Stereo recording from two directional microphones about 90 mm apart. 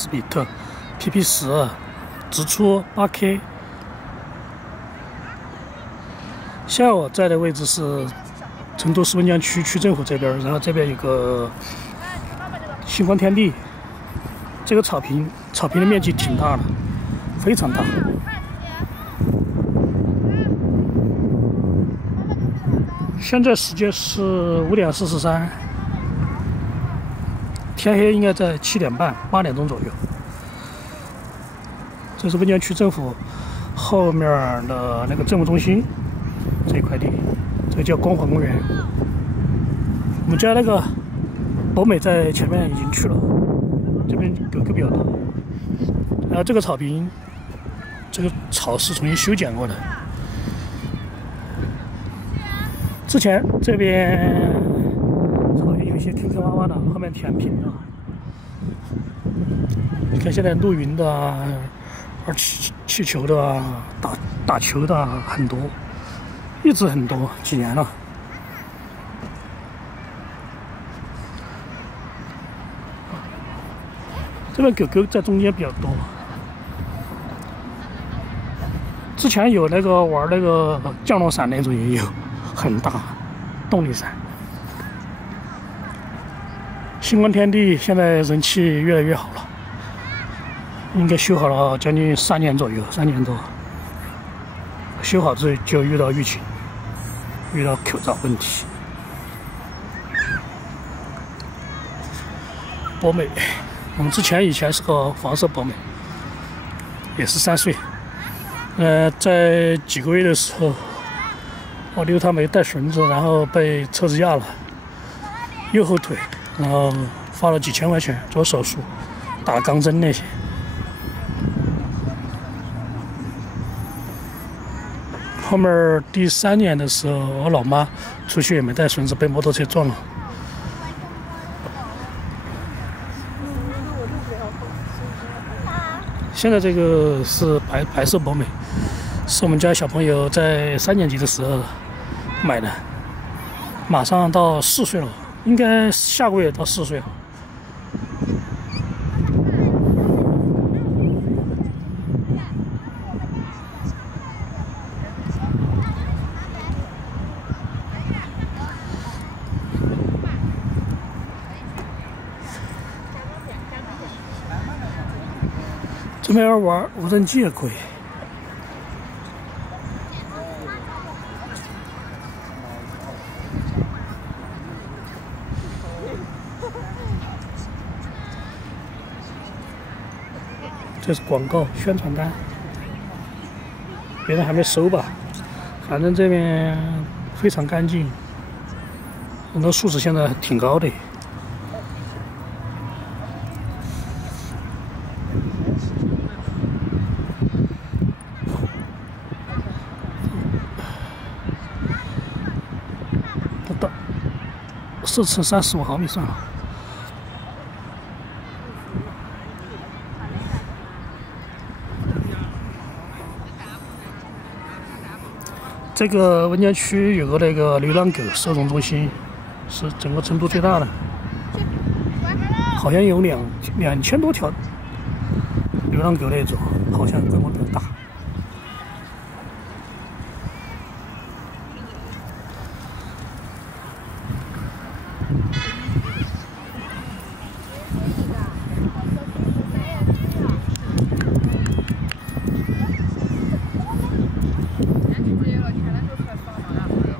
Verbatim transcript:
比特 P P 十二直出 八 K。现在我在的位置是成都石门江区区政府这边，然后这边有个星光天地，这个草坪草坪的面积挺大的，非常大。 现在时间是五点四十三，天黑应该在七点半、八点钟左右。这是温江区政府后面的那个政务中心这一块地，这个叫光华公园。我们家那个博美在前面已经去了，这边狗狗比较多。然后这个草坪，这个草是重新修剪过的。 之前这边草原有一些坑坑洼洼的，后面填平了。你看现在露营的啊，玩气气球的啊，打打球的啊，很多，一直很多，几年了。这边狗狗在中间比较多。之前有那个玩那个降落伞那种也有。 很大，动力伞。星光天地现在人气越来越好了，应该修好了将近三年左右，三年多。修好之后就遇到疫情，遇到口罩问题。博美，我们之前以前是个黄色博美，也是三岁。呃，在几个月的时候。 我溜它没带绳子，然后被车子压了，右后腿，然后花了几千块钱做手术，打钢针那些。后面第三年的时候，我老妈出去也没带绳子，被摩托车撞了。现在这个是白白色博美。 是我们家小朋友在三年级的时候买的，马上到四岁了，应该下个月到四岁了。这边玩无人机也可以。 这是广告宣传单，别人还没收吧？反正这边非常干净，很多素质现在挺高的。它的四乘三十五毫米算了。 这个温江区有个那个流浪狗收容中心，是整个成都最大的，好像有两两千多条流浪狗那种，好像规模比较大。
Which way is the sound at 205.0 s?
Centre (ahead or behind).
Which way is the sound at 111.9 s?
20° left (ahead or behind).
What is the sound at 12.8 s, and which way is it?
Speech, 10° left (ahead or behind).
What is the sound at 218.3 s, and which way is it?
Speech, centre (ahead or behind).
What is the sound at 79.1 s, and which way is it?
Speech, 15° left (ahead or behind).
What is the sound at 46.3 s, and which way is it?
Speech, centre (ahead or behind).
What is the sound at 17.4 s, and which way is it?
Speech, 25° left (ahead or behind).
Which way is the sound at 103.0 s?
Centre (ahead or behind).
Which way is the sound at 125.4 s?
10° left (ahead or behind).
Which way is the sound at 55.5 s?
30° left (ahead or behind).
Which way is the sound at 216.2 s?
10° left (ahead or behind).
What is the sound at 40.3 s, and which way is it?
Speech, 20° left (ahead or behind).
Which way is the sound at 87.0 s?
5° left (ahead or behind).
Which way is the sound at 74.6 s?
15° left (ahead or behind).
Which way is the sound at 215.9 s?
25° left (ahead or behind).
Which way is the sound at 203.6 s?
Centre (ahead or behind).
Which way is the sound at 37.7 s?
10° left (ahead or behind).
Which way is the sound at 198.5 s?
40° left (ahead or behind).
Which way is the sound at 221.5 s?
35° left (ahead or behind).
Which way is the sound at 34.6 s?
15° left (ahead or behind).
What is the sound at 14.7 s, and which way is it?
Speech, 15° left (ahead or behind).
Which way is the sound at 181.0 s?
Centre (ahead or behind).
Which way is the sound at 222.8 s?
20° left (ahead or behind).